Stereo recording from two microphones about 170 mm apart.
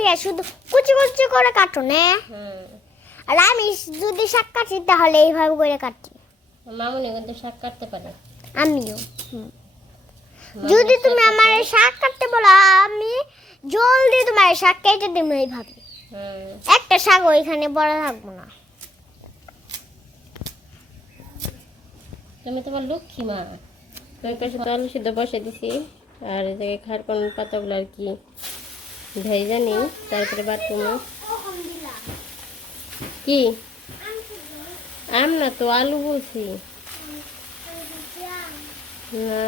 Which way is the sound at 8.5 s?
10° left (ahead or behind).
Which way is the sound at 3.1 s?
15° left (ahead or behind).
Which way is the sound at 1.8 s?
20° left (ahead or behind).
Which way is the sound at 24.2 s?
35° left (ahead or behind).